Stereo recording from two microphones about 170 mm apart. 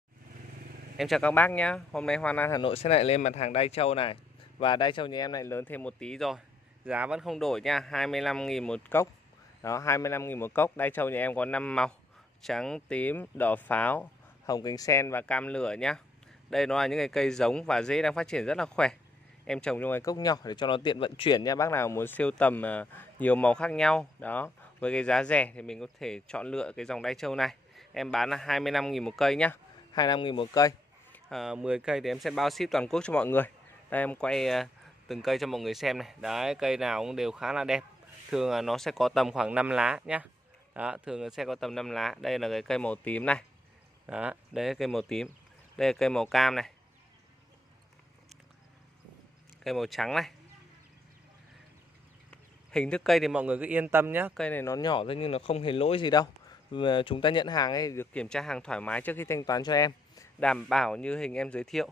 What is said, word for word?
Em chào các bác nhé. Hôm nay Hoan An Hà Nội sẽ lại lên mặt hàng đai trâu này. Và đai trâu nhà em lại lớn thêm một tí rồi. Giá vẫn không đổi nha, hai mươi lăm nghìn một cốc. Đó, hai mươi lăm nghìn một cốc. Đai trâu nhà em có năm màu: trắng, tím, đỏ pháo, hồng cánh sen và cam lửa nhá. Đây nó là những cái cây giống và rễ đang phát triển rất là khỏe. Em trồng trong cái cốc nhỏ để cho nó tiện vận chuyển nha. Bác nào muốn siêu tầm nhiều màu khác nhau đó, với cái giá rẻ thì mình có thể chọn lựa cái dòng đai trâu này. Em bán là hai mươi lăm nghìn một cây nhá, hai mươi lăm nghìn một cây. à, mười cây thì em sẽ bao ship toàn quốc cho mọi người. Đây em quay uh, từng cây cho mọi người xem này. Đấy, cây nào cũng đều khá là đẹp. Thường là nó sẽ có tầm khoảng năm lá nhá. Đó, thường nó sẽ có tầm năm lá. Đây là cái cây màu tím này. Đó, đây là cây màu tím. Đây là cây màu cam này. Cây màu trắng này. Hình thức cây thì mọi người cứ yên tâm nhá. Cây này nó nhỏ thôi nhưng nó không hề lỗi gì đâu. Chúng ta nhận hàng ấy được kiểm tra hàng thoải mái trước khi thanh toán cho em, đảm bảo như hình em giới thiệu.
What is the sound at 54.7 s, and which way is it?
Speech, 25° left (ahead or behind).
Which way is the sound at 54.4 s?
10° left (ahead or behind).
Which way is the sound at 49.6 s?
Centre (ahead or behind).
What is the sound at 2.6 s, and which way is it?
A man's voice, 35° left (ahead or behind).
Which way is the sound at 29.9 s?
25° left (ahead or behind).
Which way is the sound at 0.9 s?
Centre (ahead or behind).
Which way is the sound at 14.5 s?
20° left (ahead or behind).